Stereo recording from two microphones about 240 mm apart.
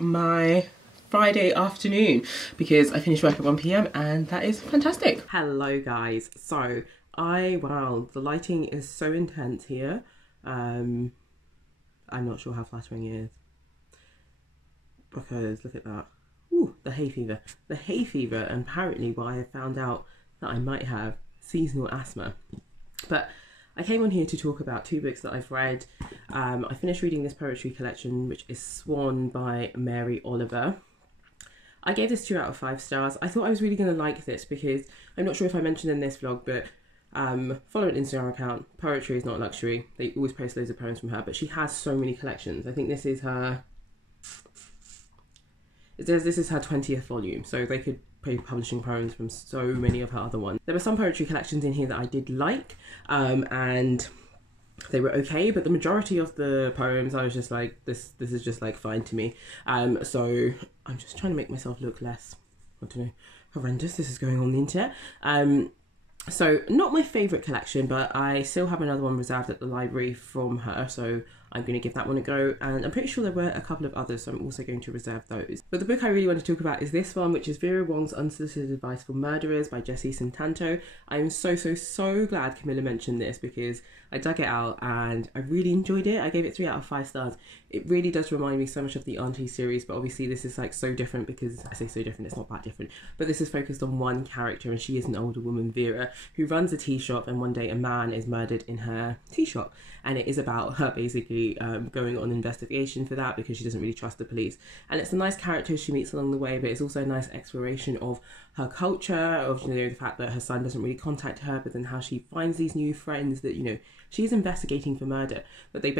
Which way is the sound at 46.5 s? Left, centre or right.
Right.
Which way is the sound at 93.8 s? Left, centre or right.
Right.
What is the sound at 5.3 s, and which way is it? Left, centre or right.
Speech, right.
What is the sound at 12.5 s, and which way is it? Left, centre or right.
Speech, right.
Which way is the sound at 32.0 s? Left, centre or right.
Right.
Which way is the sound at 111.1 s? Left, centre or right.
Right.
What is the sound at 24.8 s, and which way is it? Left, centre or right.
Speech, right.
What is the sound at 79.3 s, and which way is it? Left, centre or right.
Speech, right.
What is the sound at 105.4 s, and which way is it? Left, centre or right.
Speech, centre.